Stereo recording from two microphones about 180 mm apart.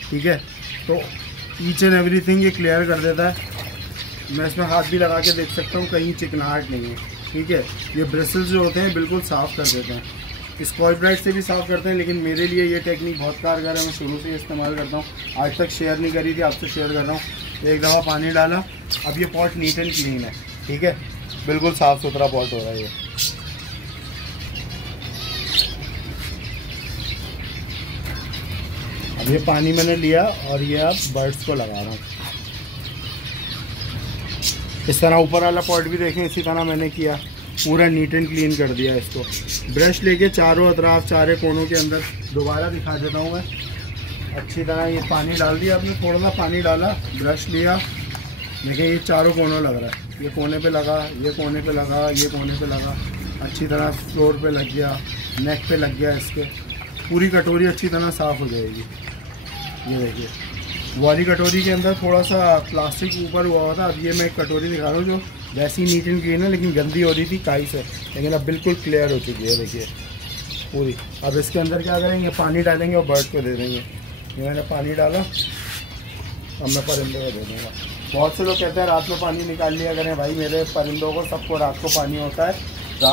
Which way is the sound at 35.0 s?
45° left (ahead or behind).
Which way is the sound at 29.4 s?
55° left (ahead or behind).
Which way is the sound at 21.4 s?
50° left (ahead or behind).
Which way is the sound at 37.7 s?
55° left (ahead or behind).